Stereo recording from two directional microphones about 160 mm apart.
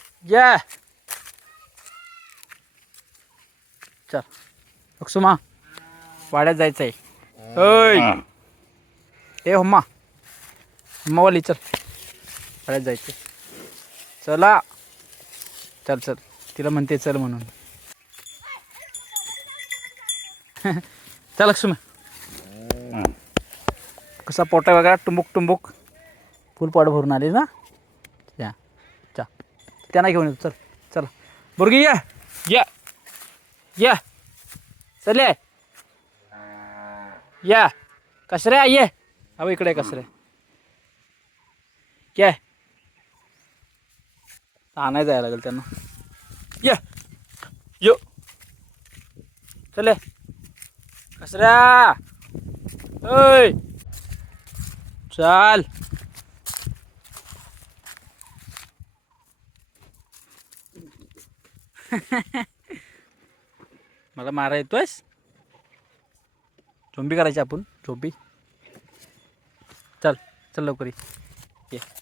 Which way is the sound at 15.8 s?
5° left (ahead or behind).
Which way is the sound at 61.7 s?
Centre (ahead or behind).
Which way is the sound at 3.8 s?
Centre (ahead or behind).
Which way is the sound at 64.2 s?
Centre (ahead or behind).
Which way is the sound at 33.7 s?
10° left (ahead or behind).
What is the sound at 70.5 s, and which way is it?
Speech, 10° left (ahead or behind).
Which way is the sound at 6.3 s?
10° left (ahead or behind).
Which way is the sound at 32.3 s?
Centre (ahead or behind).